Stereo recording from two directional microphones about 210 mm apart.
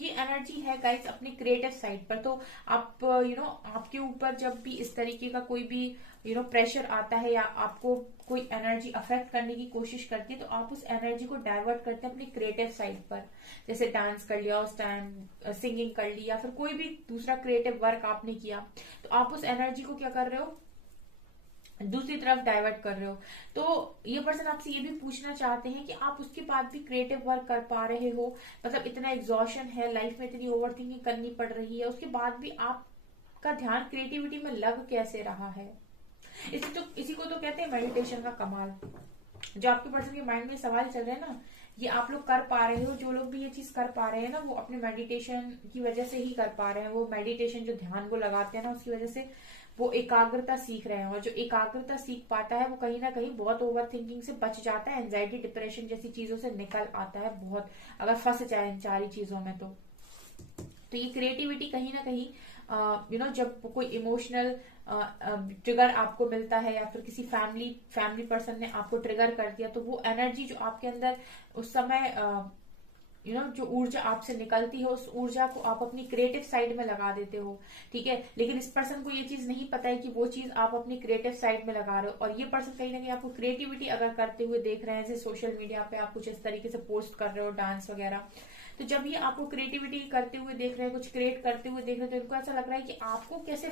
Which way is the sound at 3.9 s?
45° right (ahead or behind).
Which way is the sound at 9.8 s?
45° right (ahead or behind).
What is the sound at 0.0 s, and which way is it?
A woman's voice, 40° right (ahead or behind).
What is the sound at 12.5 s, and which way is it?
Speech, 50° right (ahead or behind).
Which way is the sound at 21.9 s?
45° right (ahead or behind).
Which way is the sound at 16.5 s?
45° right (ahead or behind).